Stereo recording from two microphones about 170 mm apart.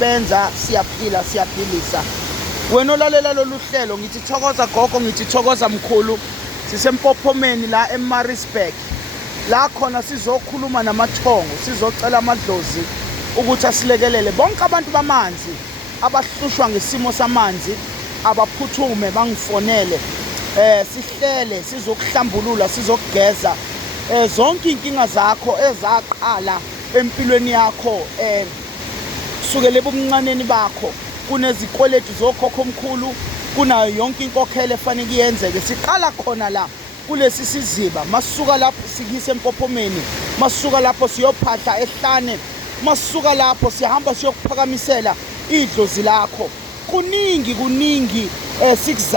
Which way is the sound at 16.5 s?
25° right (ahead or behind).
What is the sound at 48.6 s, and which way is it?
Speech, 40° right (ahead or behind).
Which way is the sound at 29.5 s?
35° right (ahead or behind).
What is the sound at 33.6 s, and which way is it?
Speech, 30° right (ahead or behind).